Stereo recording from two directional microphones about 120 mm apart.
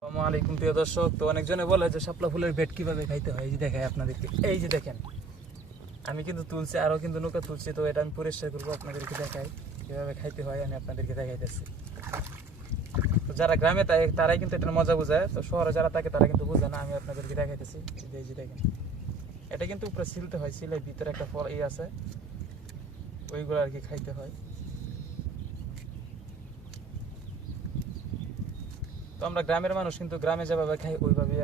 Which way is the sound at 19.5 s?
10° left (ahead or behind).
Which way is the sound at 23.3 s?
5° left (ahead or behind).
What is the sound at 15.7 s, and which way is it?
Speech, 10° left (ahead or behind).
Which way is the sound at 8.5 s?
20° right (ahead or behind).